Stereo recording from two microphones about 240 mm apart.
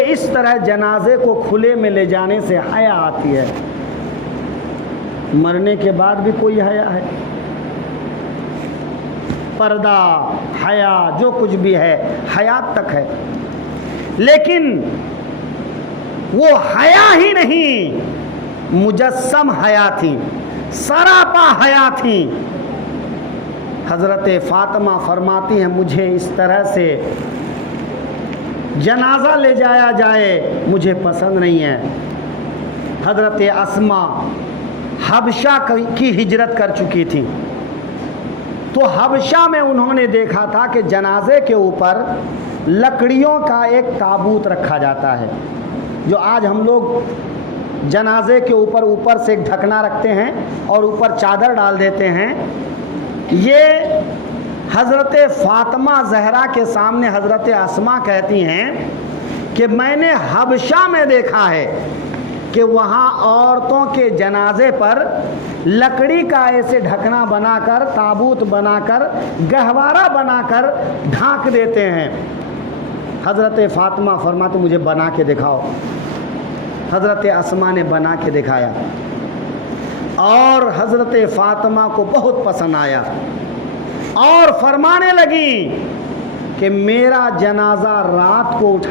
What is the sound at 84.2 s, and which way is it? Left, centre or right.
A man's voice, left.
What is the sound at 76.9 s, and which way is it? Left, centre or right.
A man's voice, left.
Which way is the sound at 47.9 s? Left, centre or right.
Left.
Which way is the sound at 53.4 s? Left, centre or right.
Left.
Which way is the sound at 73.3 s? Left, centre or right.
Left.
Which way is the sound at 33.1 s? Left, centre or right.
Left.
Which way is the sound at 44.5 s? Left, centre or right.
Left.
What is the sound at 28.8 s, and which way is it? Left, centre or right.
A man's voice, left.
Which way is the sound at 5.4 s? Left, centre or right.
Left.